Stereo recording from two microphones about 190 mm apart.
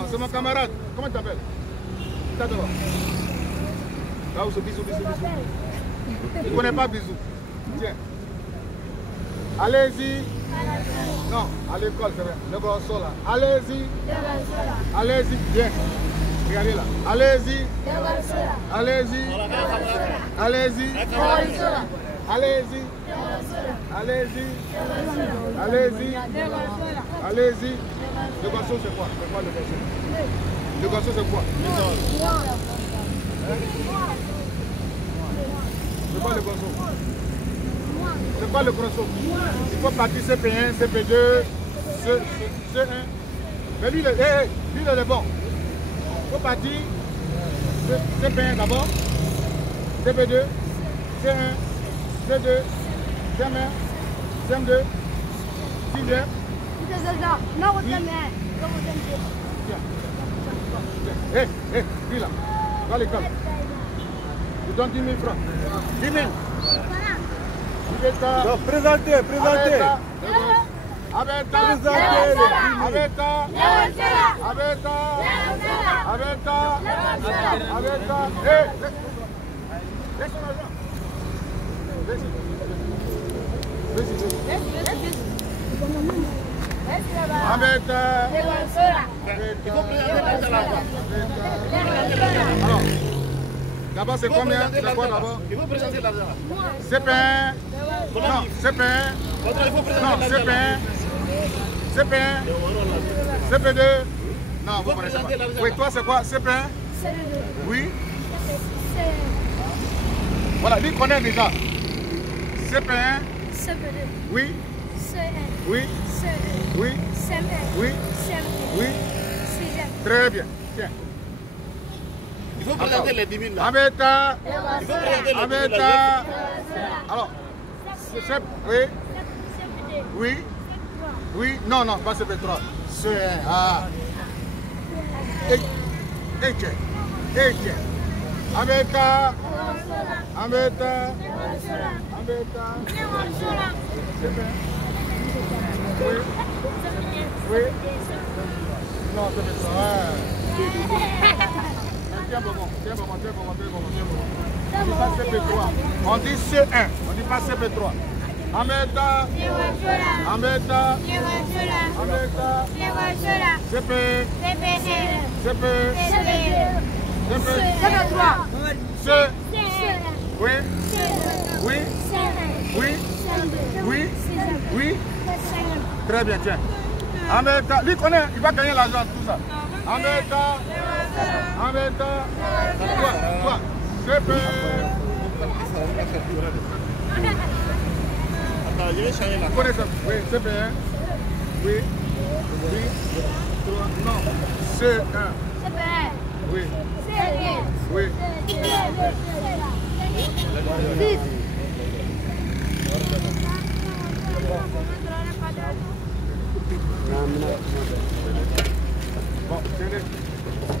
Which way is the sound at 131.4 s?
Centre (ahead or behind).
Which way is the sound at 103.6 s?
Centre (ahead or behind).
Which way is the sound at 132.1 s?
15° left (ahead or behind).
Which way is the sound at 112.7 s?
5° left (ahead or behind).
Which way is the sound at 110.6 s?
5° left (ahead or behind).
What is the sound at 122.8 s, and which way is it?
Speech, 50° right (ahead or behind).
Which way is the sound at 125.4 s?
Centre (ahead or behind).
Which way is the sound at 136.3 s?
15° left (ahead or behind).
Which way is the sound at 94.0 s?
5° right (ahead or behind).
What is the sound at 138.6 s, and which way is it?
Speech, 15° left (ahead or behind).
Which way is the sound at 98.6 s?
Centre (ahead or behind).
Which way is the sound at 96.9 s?
Centre (ahead or behind).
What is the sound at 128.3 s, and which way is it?
Speech, centre (ahead or behind).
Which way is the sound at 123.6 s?
5° left (ahead or behind).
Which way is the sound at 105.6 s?
Centre (ahead or behind).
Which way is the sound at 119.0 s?
45° left (ahead or behind).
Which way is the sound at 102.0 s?
Centre (ahead or behind).